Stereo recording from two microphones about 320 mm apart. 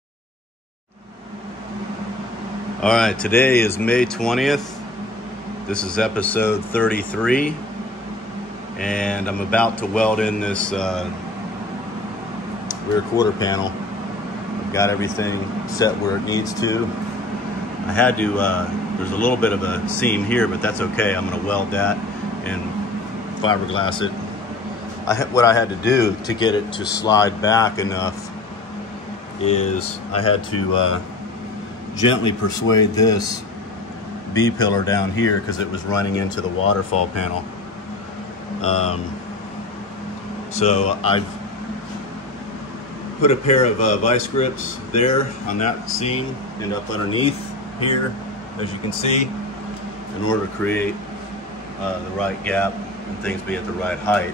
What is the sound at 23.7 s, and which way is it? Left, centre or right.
A man's voice, centre.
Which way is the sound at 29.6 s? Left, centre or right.
Left.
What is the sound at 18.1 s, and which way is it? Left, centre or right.
Speech, centre.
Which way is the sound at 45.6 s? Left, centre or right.
Centre.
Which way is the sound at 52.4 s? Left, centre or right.
Centre.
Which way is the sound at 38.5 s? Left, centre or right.
Left.